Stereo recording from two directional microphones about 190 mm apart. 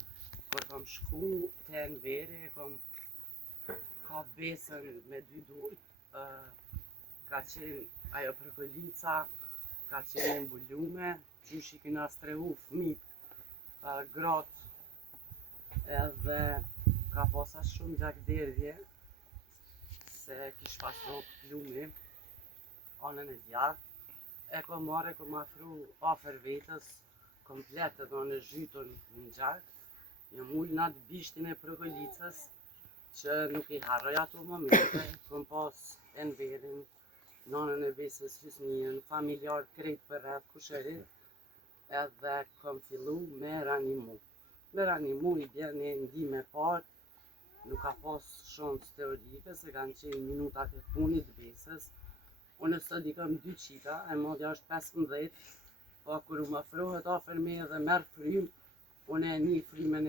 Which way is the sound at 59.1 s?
20° right (ahead or behind).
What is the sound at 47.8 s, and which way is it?
Speech, 20° right (ahead or behind).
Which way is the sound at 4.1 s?
10° right (ahead or behind).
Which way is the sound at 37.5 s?
20° right (ahead or behind).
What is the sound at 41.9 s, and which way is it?
Speech, 20° right (ahead or behind).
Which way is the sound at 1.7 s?
10° right (ahead or behind).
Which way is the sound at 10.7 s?
10° right (ahead or behind).